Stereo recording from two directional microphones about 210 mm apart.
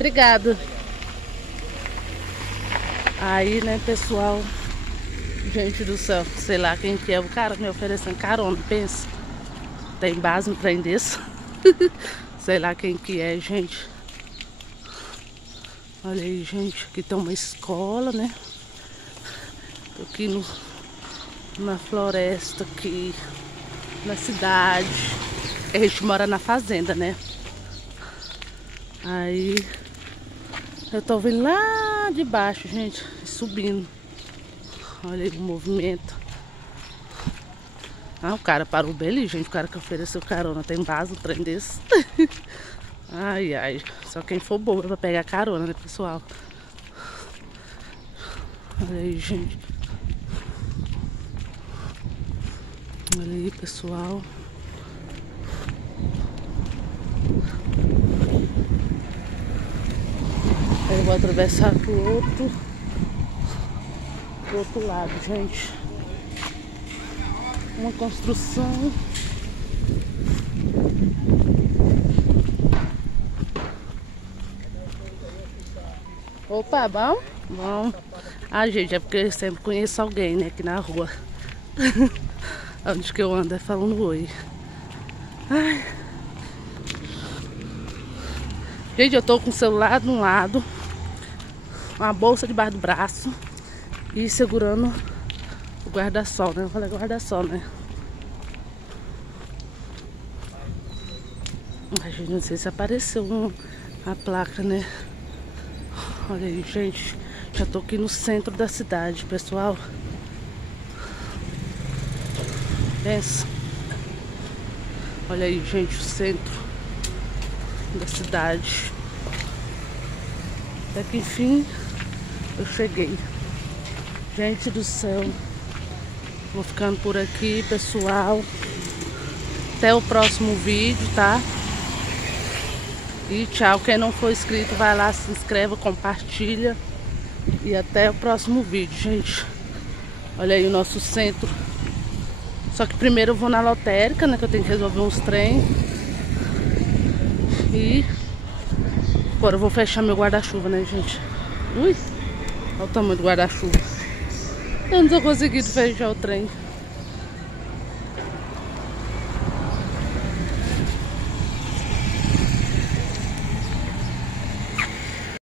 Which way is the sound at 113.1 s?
Centre (ahead or behind).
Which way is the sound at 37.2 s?
Centre (ahead or behind).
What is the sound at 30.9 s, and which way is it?
Speech, 5° right (ahead or behind).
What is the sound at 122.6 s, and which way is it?
Speech, 10° left (ahead or behind).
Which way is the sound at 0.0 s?
20° right (ahead or behind).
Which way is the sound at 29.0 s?
5° right (ahead or behind).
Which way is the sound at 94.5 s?
15° left (ahead or behind).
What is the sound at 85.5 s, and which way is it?
Speech, 10° left (ahead or behind).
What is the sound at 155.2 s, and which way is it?
Speech, 5° left (ahead or behind).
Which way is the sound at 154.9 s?
25° left (ahead or behind).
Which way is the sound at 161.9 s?
40° left (ahead or behind).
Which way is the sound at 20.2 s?
Centre (ahead or behind).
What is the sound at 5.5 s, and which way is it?
Speech, 15° right (ahead or behind).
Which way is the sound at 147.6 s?
Centre (ahead or behind).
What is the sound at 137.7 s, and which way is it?
Speech, 15° right (ahead or behind).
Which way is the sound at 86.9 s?
Centre (ahead or behind).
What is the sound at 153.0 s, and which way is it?
Speech, centre (ahead or behind).